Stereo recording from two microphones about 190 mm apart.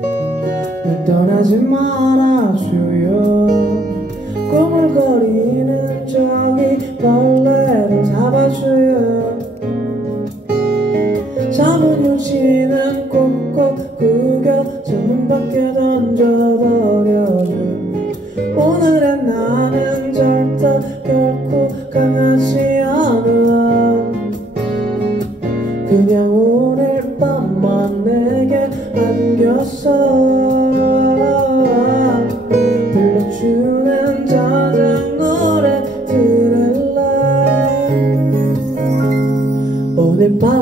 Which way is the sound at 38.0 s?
55° right (ahead or behind).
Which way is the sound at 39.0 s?
45° right (ahead or behind).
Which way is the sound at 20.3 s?
45° right (ahead or behind).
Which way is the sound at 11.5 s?
40° right (ahead or behind).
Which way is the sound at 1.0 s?
40° right (ahead or behind).